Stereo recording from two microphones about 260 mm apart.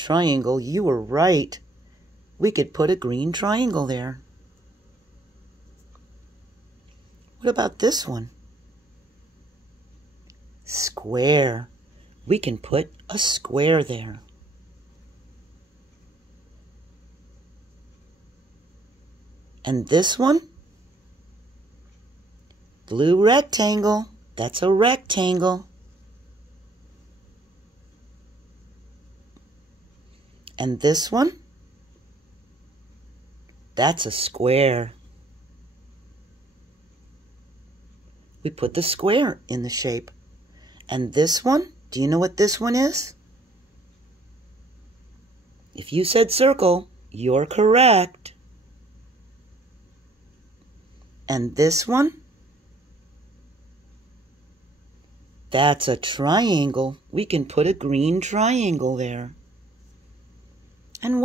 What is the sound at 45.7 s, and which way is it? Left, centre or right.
Speech, centre.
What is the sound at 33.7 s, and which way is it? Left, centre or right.
Speech, centre.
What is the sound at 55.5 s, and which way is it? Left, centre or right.
Speech, centre.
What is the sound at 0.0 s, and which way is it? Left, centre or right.
Speech, centre.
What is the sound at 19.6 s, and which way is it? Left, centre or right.
Speech, centre.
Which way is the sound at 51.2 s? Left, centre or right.
Centre.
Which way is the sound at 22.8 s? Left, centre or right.
Centre.